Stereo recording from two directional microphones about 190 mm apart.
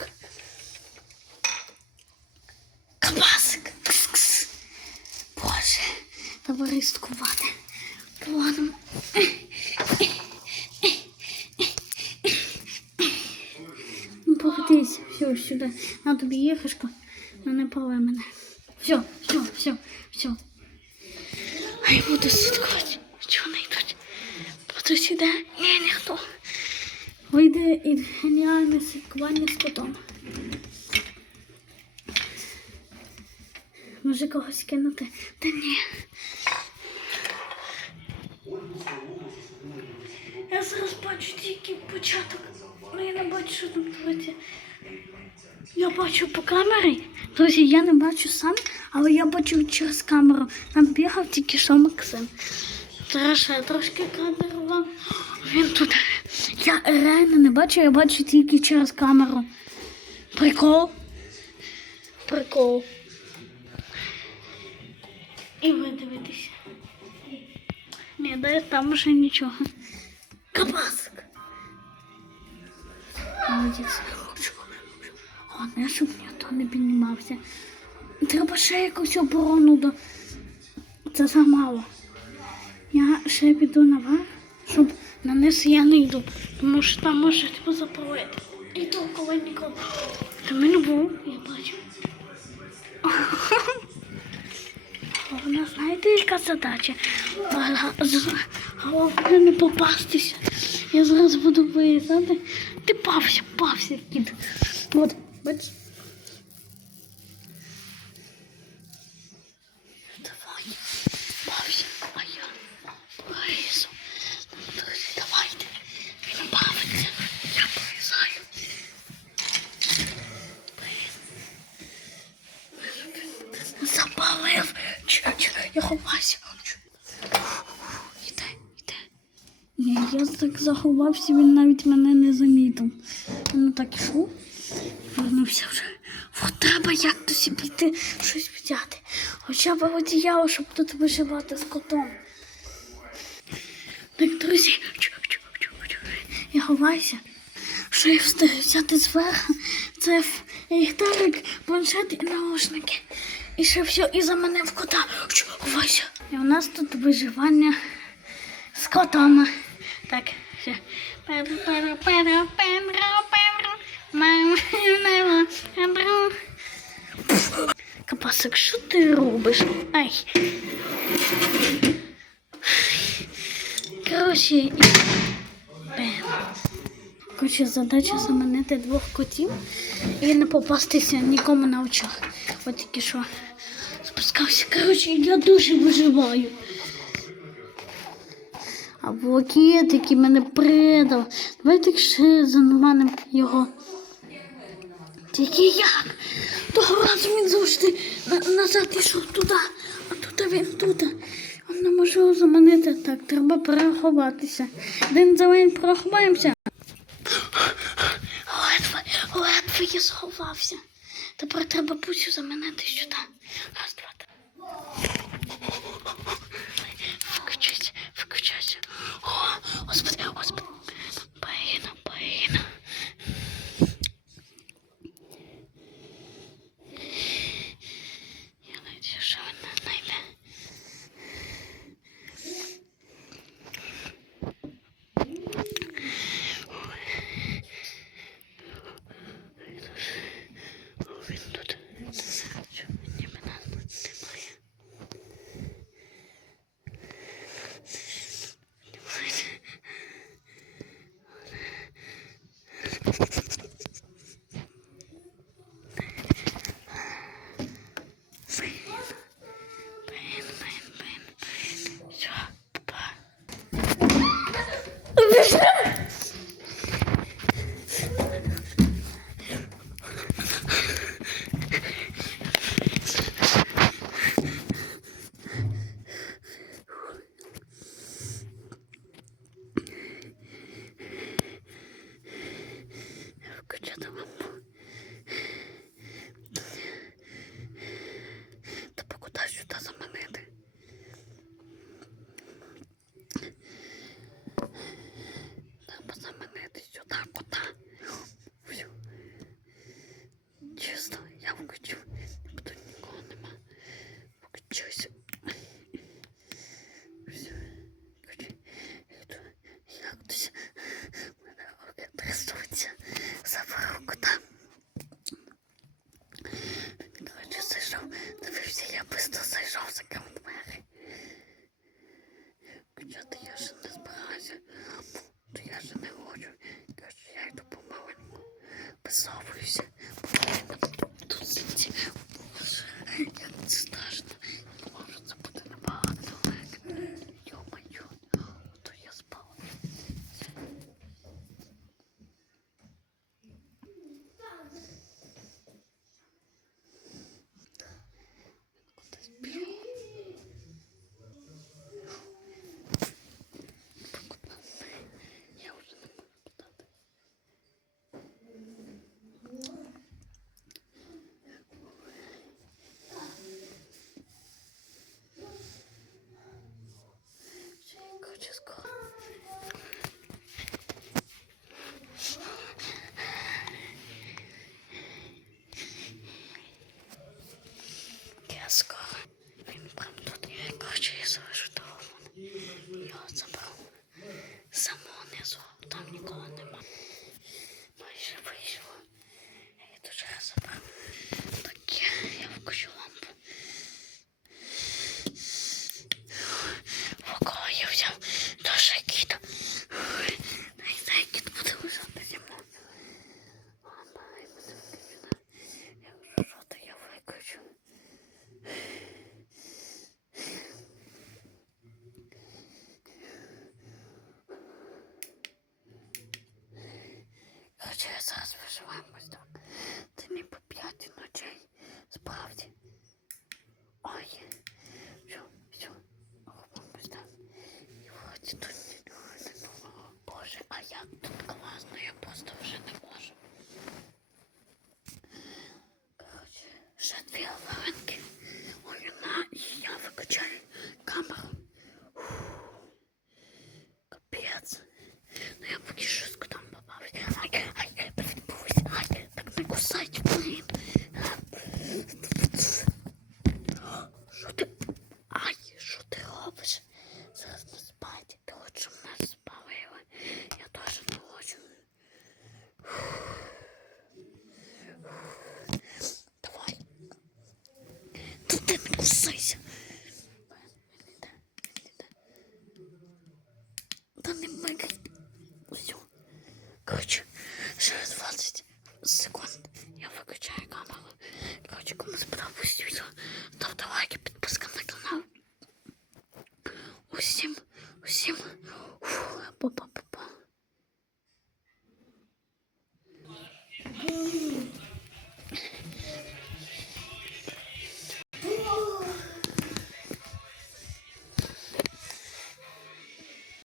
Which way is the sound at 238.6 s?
10° left (ahead or behind).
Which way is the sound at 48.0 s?
10° left (ahead or behind).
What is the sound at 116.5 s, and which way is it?
Whispering, 10° left (ahead or behind).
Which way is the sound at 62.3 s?
20° right (ahead or behind).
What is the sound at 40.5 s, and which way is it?
A woman's voice, 30° left (ahead or behind).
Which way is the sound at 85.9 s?
30° right (ahead or behind).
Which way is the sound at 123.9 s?
15° left (ahead or behind).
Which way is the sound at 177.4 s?
20° left (ahead or behind).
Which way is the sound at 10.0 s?
30° left (ahead or behind).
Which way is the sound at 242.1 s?
15° left (ahead or behind).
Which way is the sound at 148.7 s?
35° left (ahead or behind).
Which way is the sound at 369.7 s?
5° left (ahead or behind).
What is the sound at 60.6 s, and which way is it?
Speech, 10° right (ahead or behind).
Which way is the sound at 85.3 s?
Centre (ahead or behind).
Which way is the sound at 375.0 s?
25° right (ahead or behind).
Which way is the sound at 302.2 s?
20° right (ahead or behind).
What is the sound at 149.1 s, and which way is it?
Speech, 15° left (ahead or behind).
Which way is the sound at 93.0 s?
20° left (ahead or behind).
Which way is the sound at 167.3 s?
10° left (ahead or behind).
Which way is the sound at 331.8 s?
5° right (ahead or behind).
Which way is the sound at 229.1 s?
15° right (ahead or behind).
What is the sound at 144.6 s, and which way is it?
Whispering, 5° right (ahead or behind).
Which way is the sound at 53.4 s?
15° left (ahead or behind).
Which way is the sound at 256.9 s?
10° right (ahead or behind).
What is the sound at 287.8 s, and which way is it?
Whispering, 15° right (ahead or behind).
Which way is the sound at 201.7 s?
10° left (ahead or behind).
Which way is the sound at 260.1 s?
10° right (ahead or behind).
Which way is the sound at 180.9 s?
5° left (ahead or behind).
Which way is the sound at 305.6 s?
20° right (ahead or behind).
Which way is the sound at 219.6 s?
25° right (ahead or behind).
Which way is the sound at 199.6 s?
20° left (ahead or behind).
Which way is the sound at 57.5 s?
50° left (ahead or behind).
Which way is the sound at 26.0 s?
20° right (ahead or behind).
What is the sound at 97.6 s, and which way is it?
Speech, 20° right (ahead or behind).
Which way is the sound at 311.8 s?
15° right (ahead or behind).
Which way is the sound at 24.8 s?
20° right (ahead or behind).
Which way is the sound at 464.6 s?
10° left (ahead or behind).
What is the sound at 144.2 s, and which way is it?
Whispering, 20° right (ahead or behind).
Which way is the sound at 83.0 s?
10° left (ahead or behind).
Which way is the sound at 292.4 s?
15° right (ahead or behind).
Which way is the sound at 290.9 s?
15° right (ahead or behind).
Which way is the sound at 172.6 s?
10° right (ahead or behind).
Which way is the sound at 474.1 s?
15° left (ahead or behind).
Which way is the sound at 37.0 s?
25° right (ahead or behind).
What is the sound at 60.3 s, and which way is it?
Speech, 10° left (ahead or behind).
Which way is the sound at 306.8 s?
20° right (ahead or behind).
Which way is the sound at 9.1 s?
40° left (ahead or behind).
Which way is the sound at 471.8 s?
15° left (ahead or behind).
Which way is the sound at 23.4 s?
10° right (ahead or behind).